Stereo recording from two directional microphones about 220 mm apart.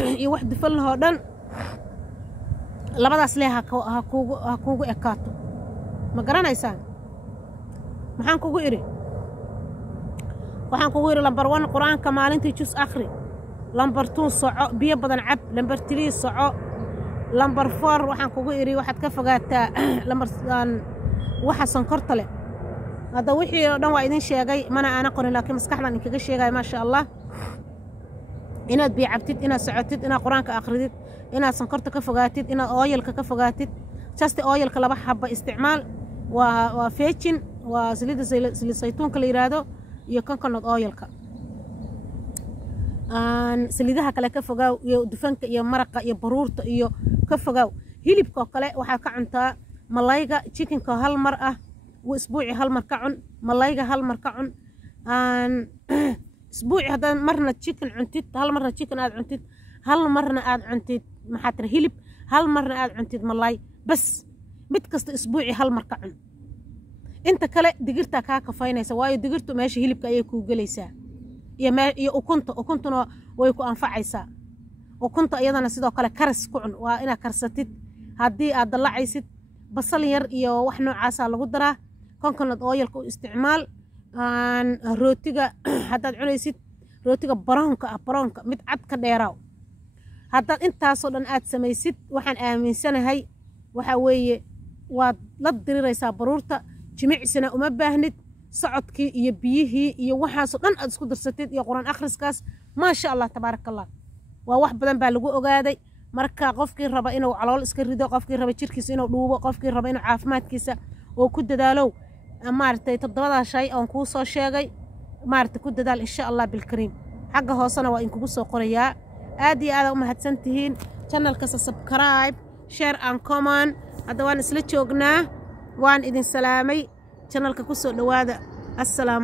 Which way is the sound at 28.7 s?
5° left (ahead or behind).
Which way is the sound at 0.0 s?
5° left (ahead or behind).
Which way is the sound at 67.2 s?
5° left (ahead or behind).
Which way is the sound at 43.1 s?
10° left (ahead or behind).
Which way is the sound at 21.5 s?
5° left (ahead or behind).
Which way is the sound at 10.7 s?
10° left (ahead or behind).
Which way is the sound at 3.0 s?
Centre (ahead or behind).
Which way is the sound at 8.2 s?
5° left (ahead or behind).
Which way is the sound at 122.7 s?
5° left (ahead or behind).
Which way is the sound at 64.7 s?
Centre (ahead or behind).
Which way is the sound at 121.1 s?
20° left (ahead or behind).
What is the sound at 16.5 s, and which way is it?
Vehicle, 5° right (ahead or behind).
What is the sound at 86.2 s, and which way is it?
A man's voice, 5° left (ahead or behind).